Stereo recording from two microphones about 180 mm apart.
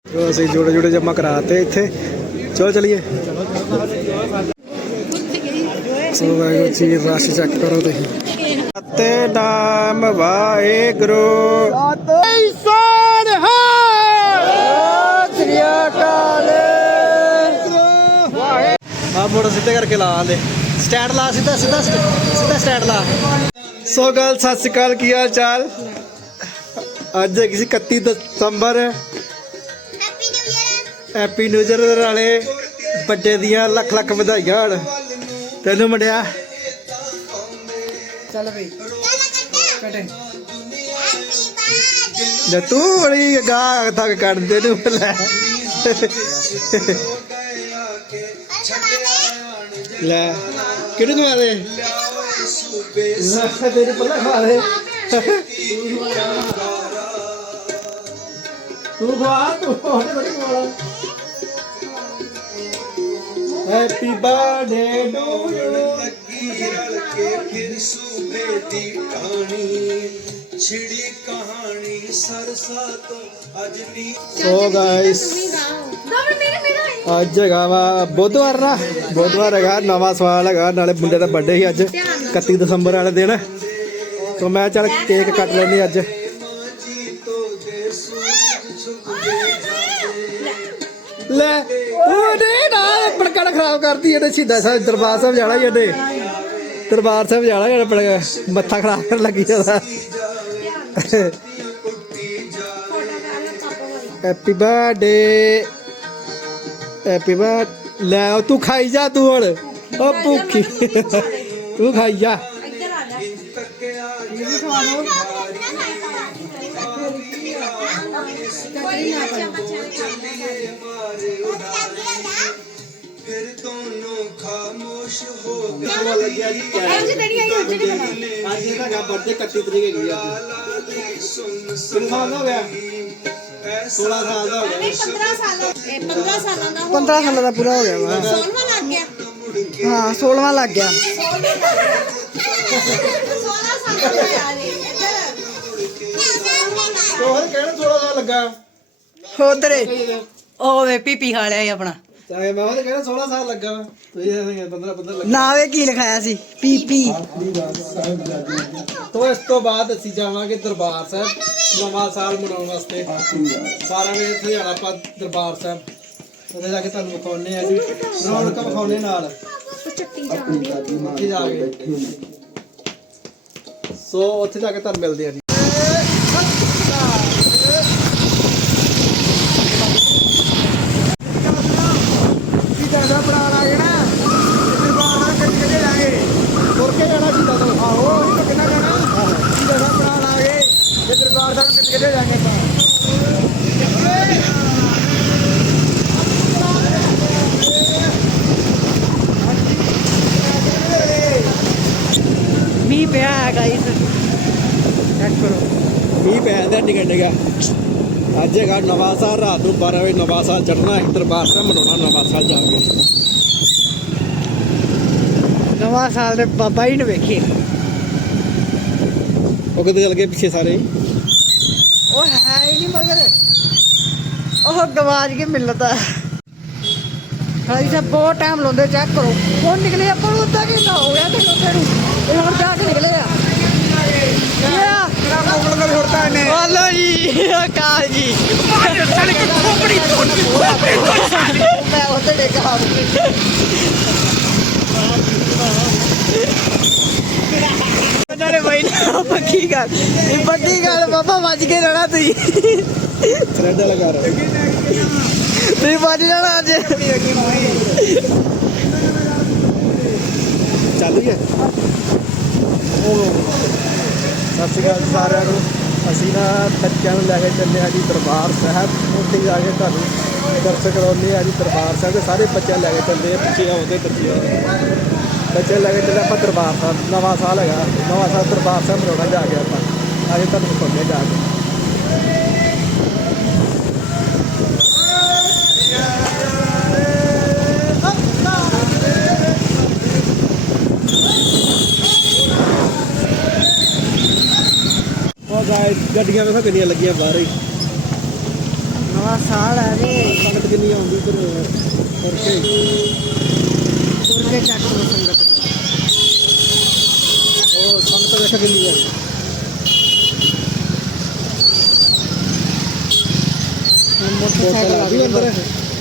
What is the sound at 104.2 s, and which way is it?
A woman's voice, 20° left (ahead or behind).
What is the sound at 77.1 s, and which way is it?
A man's voice, 25° left (ahead or behind).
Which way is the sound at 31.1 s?
10° left (ahead or behind).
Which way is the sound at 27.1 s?
10° left (ahead or behind).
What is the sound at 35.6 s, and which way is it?
Speech, 20° left (ahead or behind).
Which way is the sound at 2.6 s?
20° left (ahead or behind).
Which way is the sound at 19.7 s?
Centre (ahead or behind).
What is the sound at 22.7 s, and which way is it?
Speech, 5° right (ahead or behind).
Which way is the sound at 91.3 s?
35° left (ahead or behind).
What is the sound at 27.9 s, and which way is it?
Speech, 25° left (ahead or behind).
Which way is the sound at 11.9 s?
20° left (ahead or behind).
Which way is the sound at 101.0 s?
15° left (ahead or behind).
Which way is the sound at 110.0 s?
40° left (ahead or behind).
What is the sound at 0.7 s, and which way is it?
Music, 15° left (ahead or behind).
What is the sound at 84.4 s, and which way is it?
A man's voice, 10° left (ahead or behind).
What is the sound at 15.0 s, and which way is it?
Male singing, 5° left (ahead or behind).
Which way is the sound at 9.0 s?
10° left (ahead or behind).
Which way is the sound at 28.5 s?
15° left (ahead or behind).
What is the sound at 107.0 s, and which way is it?
Speech, 10° left (ahead or behind).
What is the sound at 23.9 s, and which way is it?
Music, 10° left (ahead or behind).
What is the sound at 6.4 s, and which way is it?
Music, 15° left (ahead or behind).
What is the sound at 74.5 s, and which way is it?
A man's voice, 30° left (ahead or behind).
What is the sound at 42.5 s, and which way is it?
Music, 20° left (ahead or behind).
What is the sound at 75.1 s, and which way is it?
Music, 55° left (ahead or behind).